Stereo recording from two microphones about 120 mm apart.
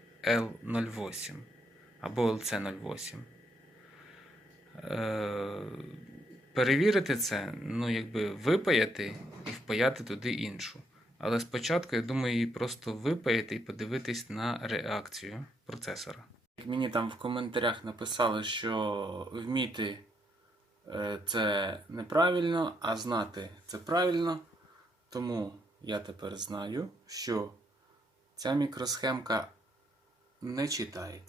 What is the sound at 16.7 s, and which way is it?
Speech, 40° right (ahead or behind).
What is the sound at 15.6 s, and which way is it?
Speech, centre (ahead or behind).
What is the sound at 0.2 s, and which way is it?
Speech, centre (ahead or behind).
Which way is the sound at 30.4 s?
30° right (ahead or behind).